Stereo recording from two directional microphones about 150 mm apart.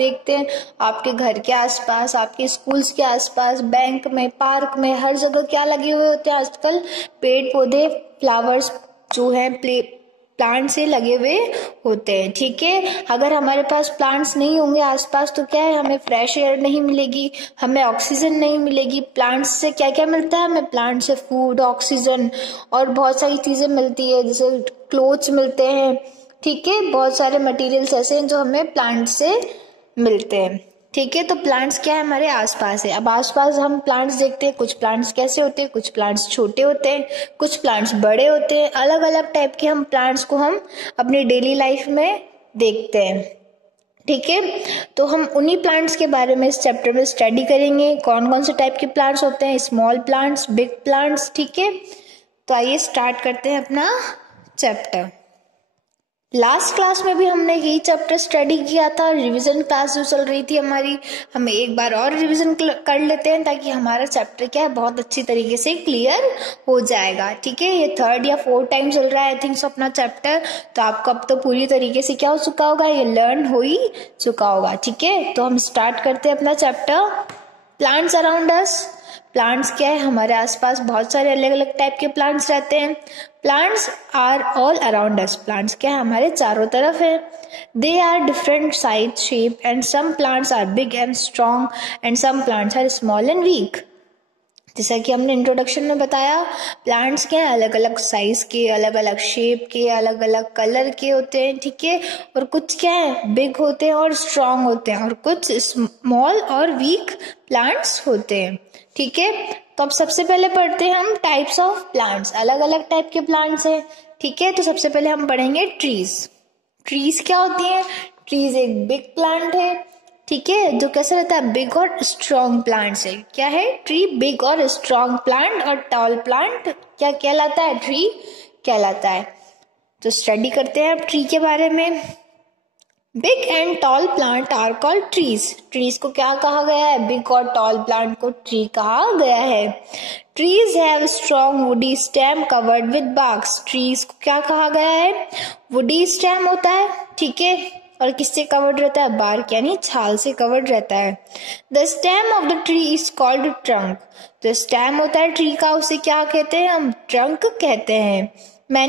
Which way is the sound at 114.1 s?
50° right (ahead or behind).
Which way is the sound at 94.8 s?
45° right (ahead or behind).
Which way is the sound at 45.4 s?
45° right (ahead or behind).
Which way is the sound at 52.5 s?
55° right (ahead or behind).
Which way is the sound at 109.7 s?
45° right (ahead or behind).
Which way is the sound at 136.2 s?
40° right (ahead or behind).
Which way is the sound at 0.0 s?
35° right (ahead or behind).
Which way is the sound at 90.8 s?
45° right (ahead or behind).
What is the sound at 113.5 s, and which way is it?
Speech, 35° right (ahead or behind).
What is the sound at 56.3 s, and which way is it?
A woman's voice, 50° right (ahead or behind).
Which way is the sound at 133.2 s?
50° right (ahead or behind).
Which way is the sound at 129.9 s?
60° right (ahead or behind).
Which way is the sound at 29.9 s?
45° right (ahead or behind).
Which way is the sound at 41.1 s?
55° right (ahead or behind).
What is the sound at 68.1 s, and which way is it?
A woman's voice, 45° right (ahead or behind).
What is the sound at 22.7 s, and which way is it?
A woman's voice, 30° right (ahead or behind).